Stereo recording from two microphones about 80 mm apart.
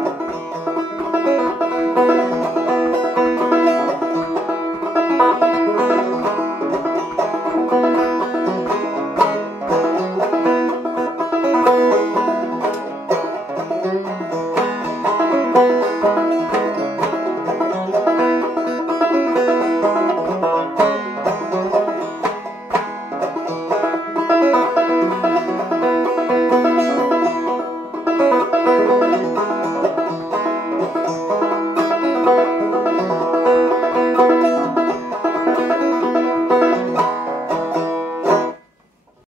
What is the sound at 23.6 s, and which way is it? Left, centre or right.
Music, right.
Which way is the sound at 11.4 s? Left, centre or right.
Right.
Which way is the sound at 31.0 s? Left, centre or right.
Right.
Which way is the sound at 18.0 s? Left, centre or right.
Right.